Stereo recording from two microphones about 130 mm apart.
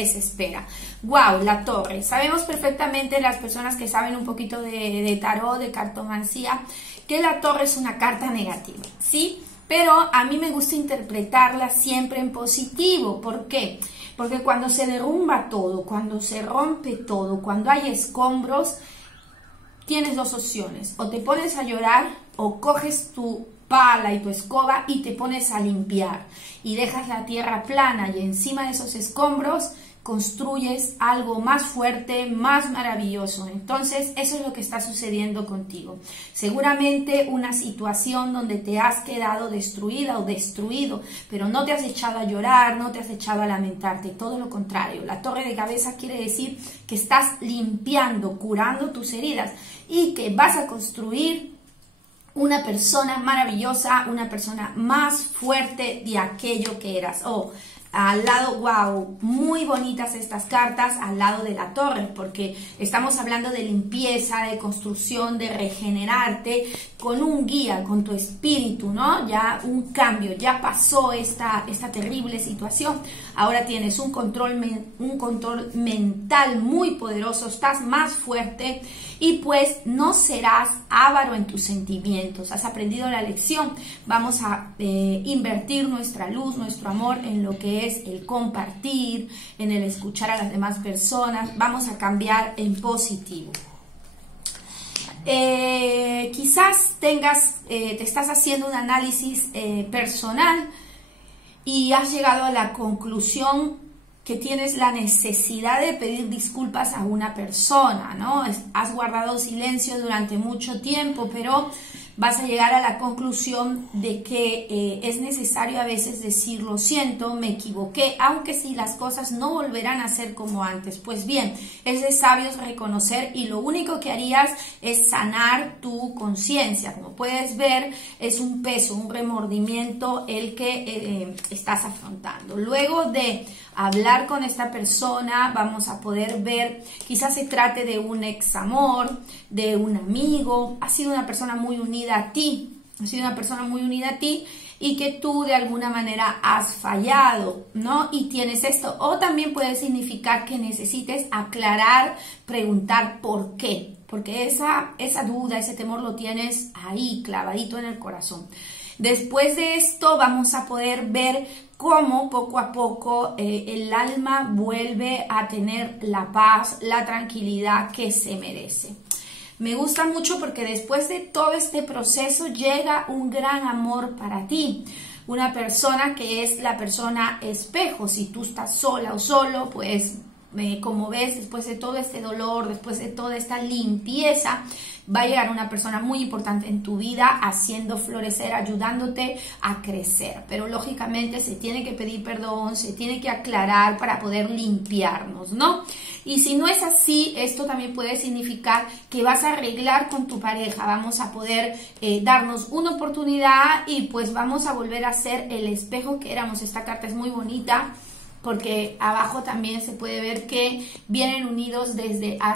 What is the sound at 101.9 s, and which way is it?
A woman's voice, 10° right (ahead or behind).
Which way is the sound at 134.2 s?
10° right (ahead or behind).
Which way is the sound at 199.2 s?
10° right (ahead or behind).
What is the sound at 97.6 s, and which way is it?
A woman's voice, 10° right (ahead or behind).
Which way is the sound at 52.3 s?
10° right (ahead or behind).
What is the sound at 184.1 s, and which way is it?
A woman's voice, 10° right (ahead or behind).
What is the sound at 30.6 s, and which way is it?
A woman's voice, 10° right (ahead or behind).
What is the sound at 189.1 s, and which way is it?
A woman's voice, 15° right (ahead or behind).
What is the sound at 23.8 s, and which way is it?
A woman's voice, 10° right (ahead or behind).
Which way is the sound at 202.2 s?
10° right (ahead or behind).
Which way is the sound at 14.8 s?
5° right (ahead or behind).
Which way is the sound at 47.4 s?
5° right (ahead or behind).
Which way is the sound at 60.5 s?
Centre (ahead or behind).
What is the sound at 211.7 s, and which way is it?
A woman's voice, 10° right (ahead or behind).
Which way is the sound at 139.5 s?
10° right (ahead or behind).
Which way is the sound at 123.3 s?
20° right (ahead or behind).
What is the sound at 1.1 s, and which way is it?
A woman's voice, 5° right (ahead or behind).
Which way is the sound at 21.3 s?
Centre (ahead or behind).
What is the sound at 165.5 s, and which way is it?
A woman's voice, 10° right (ahead or behind).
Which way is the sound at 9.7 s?
10° right (ahead or behind).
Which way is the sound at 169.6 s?
Centre (ahead or behind).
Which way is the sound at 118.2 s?
15° right (ahead or behind).